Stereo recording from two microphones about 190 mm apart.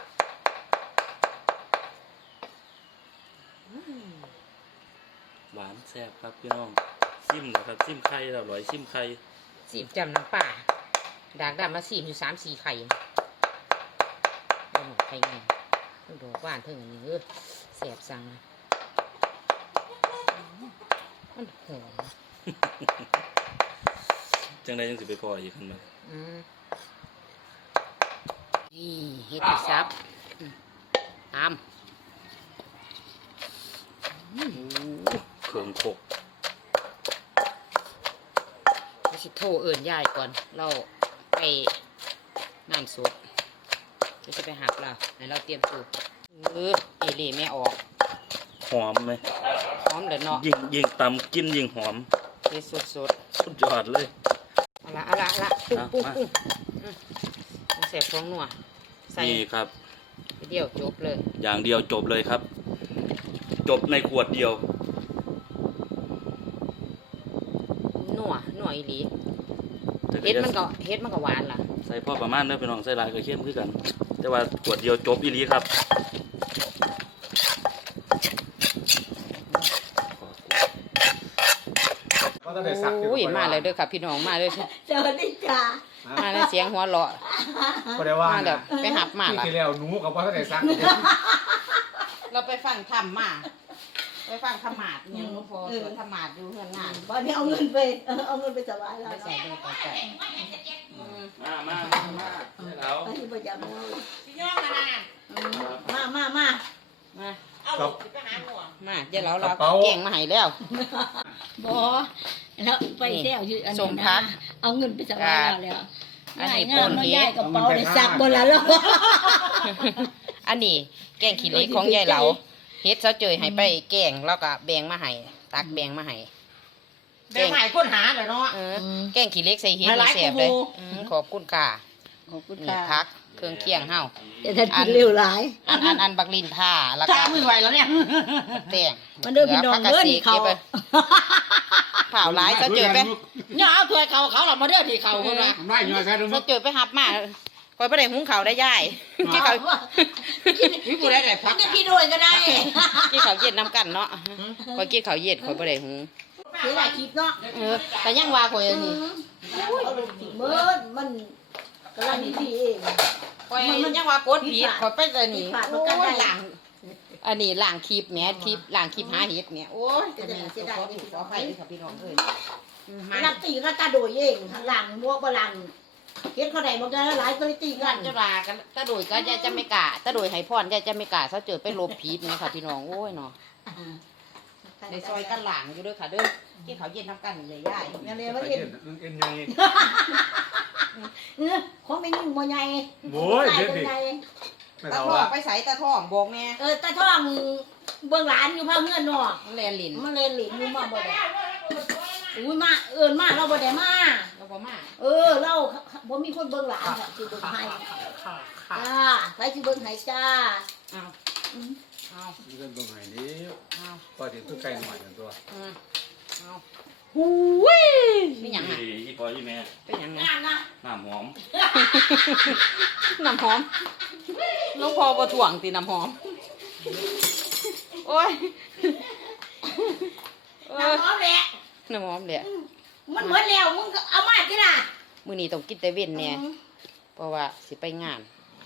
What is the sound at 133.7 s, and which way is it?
Speech, 5° right (ahead or behind).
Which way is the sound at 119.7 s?
5° right (ahead or behind).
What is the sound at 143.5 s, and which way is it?
A woman's voice, 20° right (ahead or behind).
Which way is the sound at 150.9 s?
50° right (ahead or behind).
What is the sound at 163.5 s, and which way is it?
A woman's voice, 15° left (ahead or behind).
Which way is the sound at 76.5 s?
Centre (ahead or behind).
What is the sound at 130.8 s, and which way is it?
Speech, 10° right (ahead or behind).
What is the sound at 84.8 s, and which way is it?
Speech, 15° left (ahead or behind).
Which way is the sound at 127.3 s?
Centre (ahead or behind).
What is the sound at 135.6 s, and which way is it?
Speech, 10° right (ahead or behind).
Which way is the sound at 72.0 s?
10° left (ahead or behind).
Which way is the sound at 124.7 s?
5° right (ahead or behind).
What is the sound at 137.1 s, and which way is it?
Speech, 20° right (ahead or behind).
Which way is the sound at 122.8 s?
5° right (ahead or behind).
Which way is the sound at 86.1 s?
Centre (ahead or behind).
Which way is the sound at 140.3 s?
Centre (ahead or behind).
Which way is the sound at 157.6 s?
20° right (ahead or behind).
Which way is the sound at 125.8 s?
5° right (ahead or behind).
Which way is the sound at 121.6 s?
5° right (ahead or behind).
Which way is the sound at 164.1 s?
Centre (ahead or behind).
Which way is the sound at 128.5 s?
5° right (ahead or behind).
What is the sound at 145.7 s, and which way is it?
A woman's voice, 45° right (ahead or behind).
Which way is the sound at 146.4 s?
5° left (ahead or behind).